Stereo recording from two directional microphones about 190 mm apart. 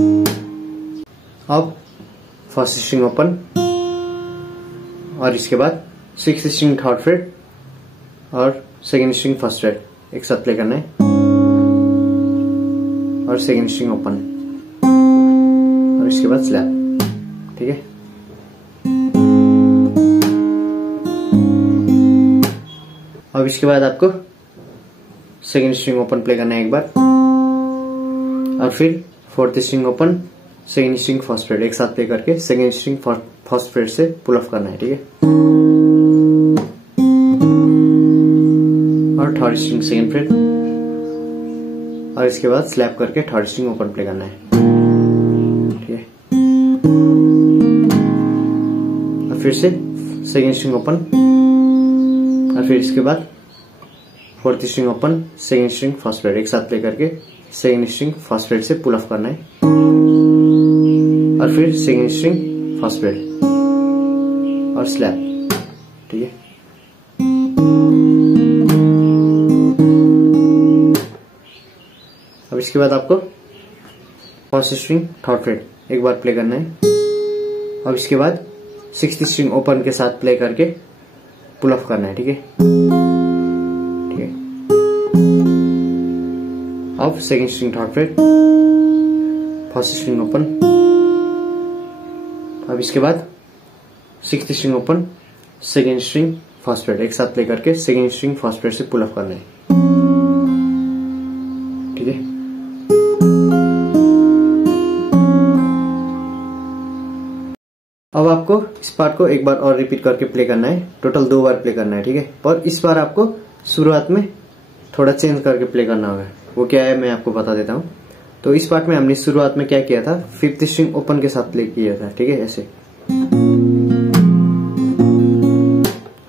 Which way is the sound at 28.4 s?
10° right (ahead or behind).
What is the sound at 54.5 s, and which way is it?
Speech, 10° right (ahead or behind).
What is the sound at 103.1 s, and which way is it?
Music, 15° right (ahead or behind).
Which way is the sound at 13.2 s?
15° right (ahead or behind).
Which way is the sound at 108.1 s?
10° right (ahead or behind).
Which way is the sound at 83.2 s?
15° right (ahead or behind).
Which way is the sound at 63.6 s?
15° right (ahead or behind).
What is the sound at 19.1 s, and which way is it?
Music, 20° right (ahead or behind).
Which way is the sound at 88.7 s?
20° right (ahead or behind).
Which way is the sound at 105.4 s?
15° right (ahead or behind).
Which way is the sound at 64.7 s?
10° right (ahead or behind).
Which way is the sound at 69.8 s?
45° right (ahead or behind).